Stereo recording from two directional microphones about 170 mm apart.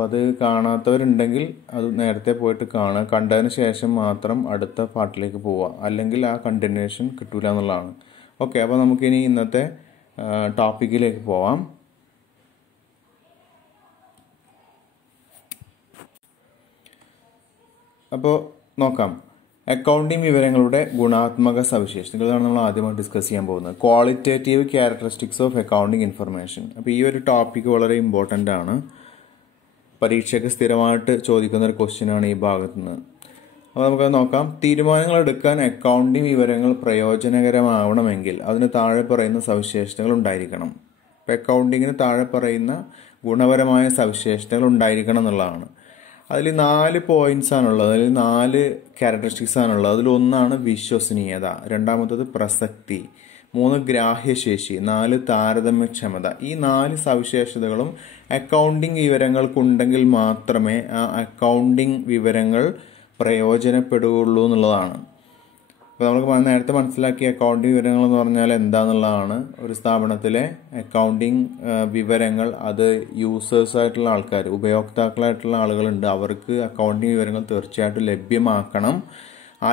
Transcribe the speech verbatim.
അത് കാണാത്തവരുണ്ടെങ്കിൽ അത് നേരത്തെ പോയിട്ട് കാണുക. കണ്ടതിന് ശേഷം മാത്രം അടുത്ത പാർട്ടിലേക്ക് പോവുക, അല്ലെങ്കിൽ ആ കണ്ടിന്യൂഷൻ കിട്ടൂല എന്നുള്ളതാണ്. ഓക്കെ, അപ്പോൾ നമുക്കിനി ഇന്നത്തെ ടോപ്പിക്കിലേക്ക് പോവാം. അപ്പോൾ നോക്കാം, അക്കൗണ്ടിങ് വിവരങ്ങളുടെ ഗുണാത്മക സവിശേഷതകളാണ് നമ്മൾ ആദ്യമായി ഡിസ്കസ് ചെയ്യാൻ പോകുന്നത്. Qualitative characteristics of accounting information. അപ്പോൾ ഈ ഒരു ടോപ്പിക് വളരെ ഇമ്പോർട്ടൻ്റ് ആണ്. പരീക്ഷയ്ക്ക് സ്ഥിരമായിട്ട് ചോദിക്കുന്ന ഒരു ക്വസ്റ്റ്യനാണ് ഈ ഭാഗത്ത് നിന്ന്. അപ്പോൾ നമുക്കത് നോക്കാം. തീരുമാനങ്ങൾ എടുക്കാൻ അക്കൗണ്ടിങ് വിവരങ്ങൾ പ്രയോജനകരമാവണമെങ്കിൽ അതിന് താഴെ പറയുന്ന സവിശേഷതകൾ ഉണ്ടായിരിക്കണം. ഇപ്പോൾ അക്കൗണ്ടിങ്ങിന് താഴെ പറയുന്ന ഗുണപരമായ സവിശേഷതകൾ ഉണ്ടായിരിക്കണം എന്നുള്ളതാണ്. അതിൽ നാല് പോയിന്റ്സ് ആണുള്ളത്, അതിൽ നാല് ക്യാരക്ടറിസ്റ്റിക്സ് ആണുള്ളത്. അതിലൊന്നാണ് വിശ്വസനീയത, രണ്ടാമത്തത് പ്രസക്തി, മൂന്ന് ഗ്രാഹ്യശേഷി, നാല് താരതമ്യക്ഷമത. ഈ നാല് സവിശേഷതകളും അക്കൗണ്ടിങ് വിവരങ്ങൾക്കുണ്ടെങ്കിൽ മാത്രമേ ആ അക്കൗണ്ടിങ് വിവരങ്ങൾ പ്രയോജനപ്പെടുകയുള്ളൂ എന്നുള്ളതാണ്. അപ്പോൾ നമുക്ക് നേരത്തെ മനസ്സിലാക്കിയ അക്കൗണ്ടിങ് വിവരങ്ങൾ എന്ന് പറഞ്ഞാൽ എന്താണെന്നുള്ളതാണ്. ഒരു സ്ഥാപനത്തിലെ അക്കൗണ്ടിങ് വിവരങ്ങൾ അത് യൂസേഴ്സ് ആയിട്ടുള്ള ആൾക്കാർ, ഉപയോക്താക്കളായിട്ടുള്ള ആളുകളുണ്ട്, അവർക്ക് അക്കൗണ്ടിങ് വിവരങ്ങൾ തീർച്ചയായിട്ടും ലഭ്യമാക്കണം. ആ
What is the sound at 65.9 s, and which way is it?
Speech, 40° left (ahead or behind).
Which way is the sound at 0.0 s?
30° left (ahead or behind).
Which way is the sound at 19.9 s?
35° left (ahead or behind).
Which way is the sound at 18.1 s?
40° left (ahead or behind).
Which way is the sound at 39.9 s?
40° left (ahead or behind).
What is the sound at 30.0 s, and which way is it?
Speech, 40° left (ahead or behind).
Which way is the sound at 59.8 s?
45° left (ahead or behind).